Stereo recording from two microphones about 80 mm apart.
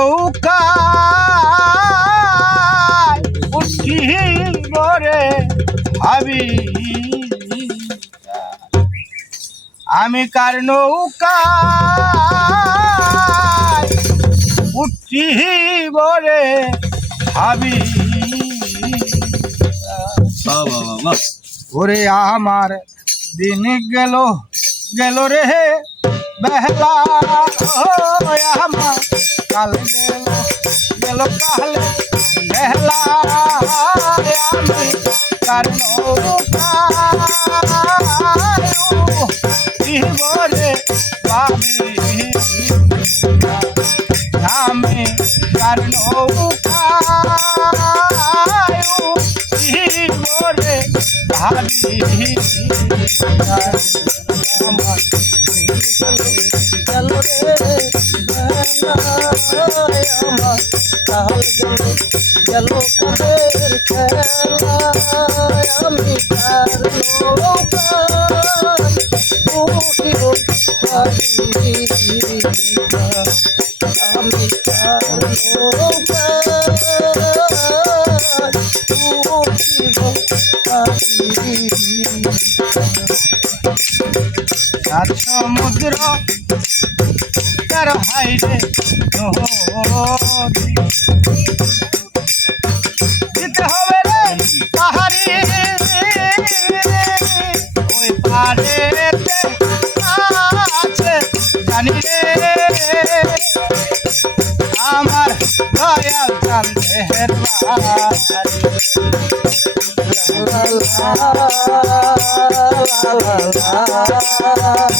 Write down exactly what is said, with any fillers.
উস্কি করে ভাবি আমি কার নৌকা উঠি বরে ভাবি ওরে আমার দিন গেল গেল রে বেহলা আমার কাল গেল গেল কাল বেহলা আমি কার নৌকা বরে ভাবি আমি কার নৌকা বরে ভাবি আমার গেল রে আমার কাল গেল গেল কালের খেলা আমি কার নৌকা উঠিব ভাবি আমি কার নৌকা উঠিব ভাবি সাত সমুদ্র তার হাইরে নদী দিতে হবে রে পাহাড়ি ওই পাড়েতে আছে জানি রে আমার দয়াল চাঁদের বাড়ি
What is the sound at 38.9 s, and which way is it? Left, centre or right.
Music, left.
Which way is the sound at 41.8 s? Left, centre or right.
Left.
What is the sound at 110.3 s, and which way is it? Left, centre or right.
Music, left.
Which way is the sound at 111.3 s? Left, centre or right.
Left.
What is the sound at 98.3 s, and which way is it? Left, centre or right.
Music, centre.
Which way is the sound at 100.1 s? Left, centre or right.
Centre.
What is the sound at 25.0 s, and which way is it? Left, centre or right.
Music, centre.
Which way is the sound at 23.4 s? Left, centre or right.
Centre.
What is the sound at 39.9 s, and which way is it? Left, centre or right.
Music, centre.